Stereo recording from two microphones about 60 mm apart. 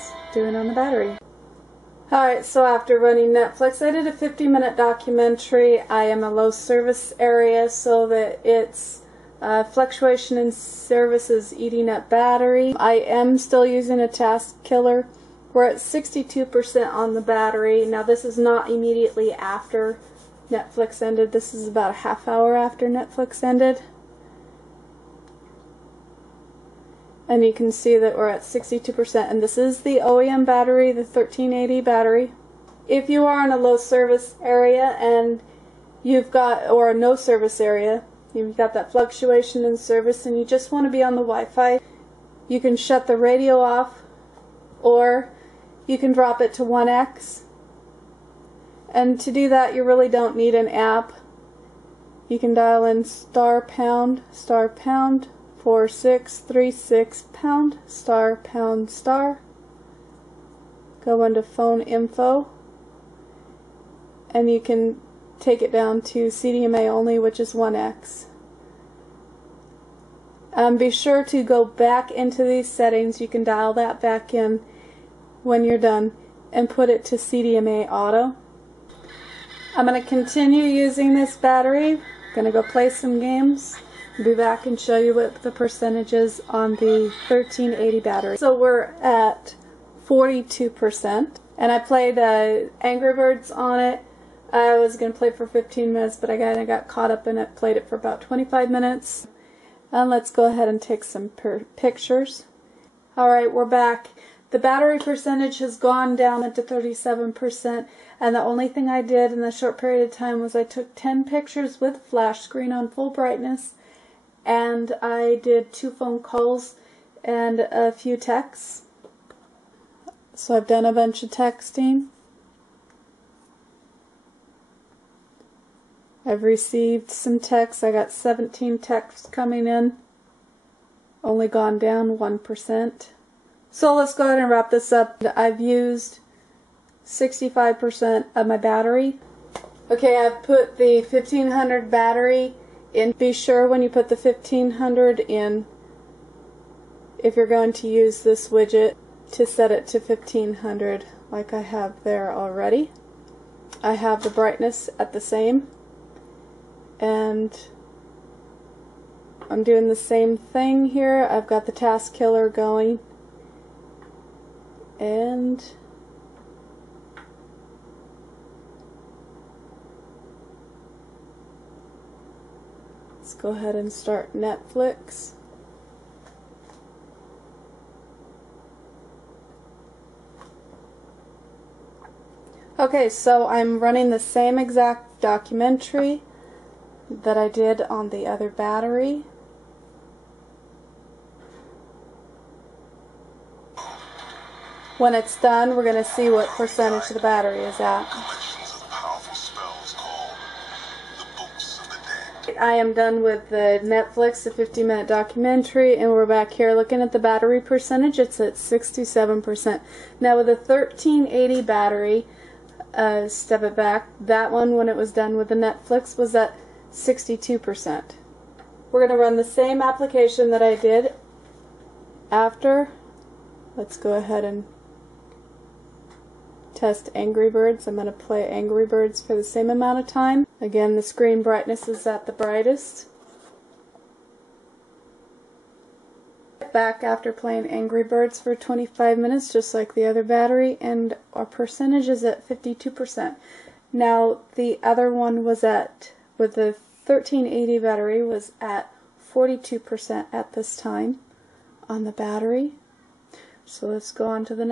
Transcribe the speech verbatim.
doing on the battery. Alright, so after running Netflix, I did a fifty minute documentary. I am a low service area, so that it's uh, fluctuation in service is eating up battery. I am still using a task killer. We're at sixty-two percent on the battery. Now this is not immediately after Netflix ended. This is about a half hour after Netflix ended. And you can see that we're at sixty-two percent, and this is the O E M battery, the thirteen eighty battery. If you are in a low service area and you've got, or a no service area, you've got that fluctuation in service and you just want to be on the Wi-Fi, you can shut the radio off, or you can drop it to one X. And to do that, you really don't need an app. You can dial in star pound, star pound, four six three six pound, star pound star. Go into phone info, and you can take it down to C D M A only, which is one X. Um, be sure to go back into these settings. You can dial that back in when you're done and put it to C D M A auto. I'm going to continue using this battery. I'm going to go play some games. I'll be back and show you what the percentage is on the thirteen eighty battery. So we're at forty-two percent, and I played uh, Angry Birds on it. I was going to play for fifteen minutes, but I got, I got caught up in it, played it for about twenty-five minutes. And let's go ahead and take some per pictures. Alright, we're back. The battery percentage has gone down into thirty-seven percent, and the only thing I did in the short period of time was I took ten pictures with flash screen on full brightness, and I did two phone calls and a few texts. So I've done a bunch of texting. I've received some texts. I got seventeen texts coming in. Only gone down one percent. So let's go ahead and wrap this up. I've used sixty-five percent of my battery. Okay, I've put the fifteen hundred battery in. Be sure when you put the fifteen hundred in, if you're going to use this widget, to set it to fifteen hundred like I have there already. I have the brightness at the same, and I'm doing the same thing here. I've got the task killer going, and let's go ahead and start Netflix. Okay, so I'm running the same exact documentary that I did on the other battery. When it's done, we're going to see what percentage the battery is at. I am done with the Netflix, the fifty minute documentary, and we're back here looking at the battery percentage. It's at sixty-seven percent. Now with the thirteen eighty battery, uh, step it back, that one when it was done with the Netflix was at sixty-two percent. We're going to run the same application that I did after. Let's go ahead and test Angry Birds. I'm going to play Angry Birds for the same amount of time. Again, the screen brightness is at the brightest. Back after playing Angry Birds for twenty-five minutes, just like the other battery, and our percentage is at fifty-two percent. Now, the other one was at, with the thirteen eighty battery, was at forty-two percent at this time on the battery. So let's go on to the next.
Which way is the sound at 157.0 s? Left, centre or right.
Centre.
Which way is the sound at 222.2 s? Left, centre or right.
Centre.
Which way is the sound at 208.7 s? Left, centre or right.
Centre.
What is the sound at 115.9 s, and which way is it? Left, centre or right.
A woman's voice, centre.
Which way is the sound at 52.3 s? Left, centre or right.
Centre.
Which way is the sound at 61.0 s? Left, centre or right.
Centre.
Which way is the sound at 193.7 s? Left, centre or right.
Centre.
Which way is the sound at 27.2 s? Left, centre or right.
Centre.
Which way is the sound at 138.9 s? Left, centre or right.
Centre.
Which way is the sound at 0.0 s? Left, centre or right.
Centre.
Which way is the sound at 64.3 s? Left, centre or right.
Centre.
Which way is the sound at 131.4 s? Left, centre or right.
Centre.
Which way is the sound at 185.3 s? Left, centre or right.
Centre.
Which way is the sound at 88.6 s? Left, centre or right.
Centre.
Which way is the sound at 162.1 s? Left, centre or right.
Centre.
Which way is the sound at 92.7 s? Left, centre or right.
Centre.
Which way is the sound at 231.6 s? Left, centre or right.
Centre.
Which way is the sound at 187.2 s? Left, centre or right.
Centre.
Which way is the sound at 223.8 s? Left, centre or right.
Centre.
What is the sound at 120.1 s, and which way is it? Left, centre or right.
A woman's voice, centre.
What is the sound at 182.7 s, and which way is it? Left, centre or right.
A woman's voice, centre.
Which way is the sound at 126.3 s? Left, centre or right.
Centre.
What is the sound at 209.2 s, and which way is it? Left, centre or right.
Speech, centre.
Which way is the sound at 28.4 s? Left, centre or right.
Centre.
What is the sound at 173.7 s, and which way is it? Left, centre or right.
A woman's voice, centre.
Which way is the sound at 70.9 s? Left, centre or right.
Centre.